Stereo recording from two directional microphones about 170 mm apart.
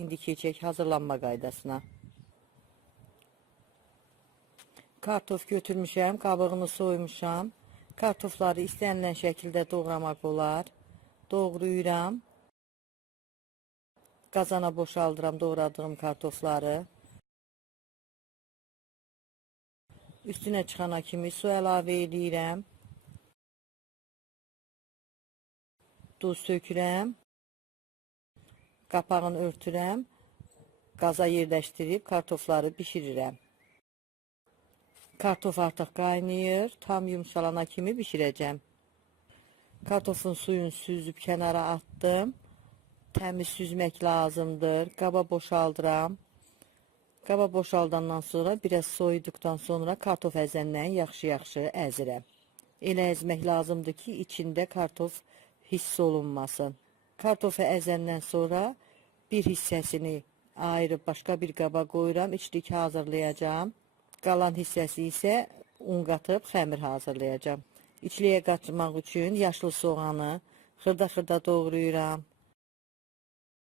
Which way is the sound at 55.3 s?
40° right (ahead or behind).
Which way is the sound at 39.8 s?
40° right (ahead or behind).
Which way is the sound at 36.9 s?
30° right (ahead or behind).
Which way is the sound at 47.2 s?
35° right (ahead or behind).